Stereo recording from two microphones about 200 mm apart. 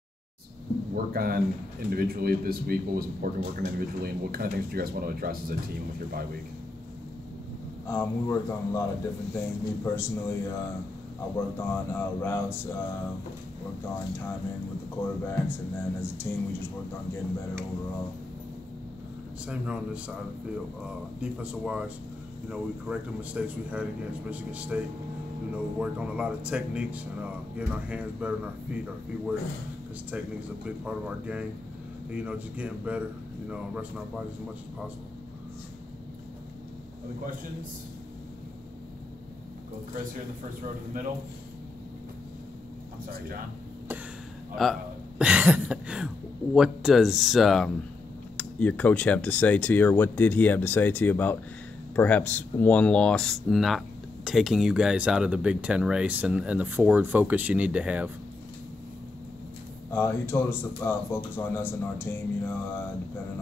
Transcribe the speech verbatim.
work on individually this week? What was important working individually, and what kind of things do you guys want to address as a team with your bye week? Um, we worked on a lot of different things. Me personally, uh, I worked on uh, routes, uh, worked on timing with the quarterbacks, and then as a team, we just worked on getting better overall. Same here on this side of the field. Uh, defensive-wise, you know, we corrected mistakes we had against Michigan State. You know, we worked on a lot of techniques and uh, getting our hands better than our feet, our feet work, because technique is a big part of our game. And, you know, just getting better, you know, and resting our bodies as much as possible. Other questions? Go with Chris here in the first row to the middle. I'm sorry, John. Uh, what does um, your coach have to say to you, or what did he have to say to you about perhaps one loss not taking you guys out of the Big Ten race and, and the forward focus you need to have? Uh, he told us to uh, focus on us and our team, you know, uh, depending on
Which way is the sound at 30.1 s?
5° right (ahead or behind).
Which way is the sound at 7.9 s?
10° left (ahead or behind).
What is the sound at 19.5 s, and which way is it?
A man's voice, 5° right (ahead or behind).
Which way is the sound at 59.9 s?
10° left (ahead or behind).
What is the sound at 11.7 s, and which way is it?
Speech, 10° left (ahead or behind).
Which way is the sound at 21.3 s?
5° right (ahead or behind).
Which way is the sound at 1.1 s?
50° right (ahead or behind).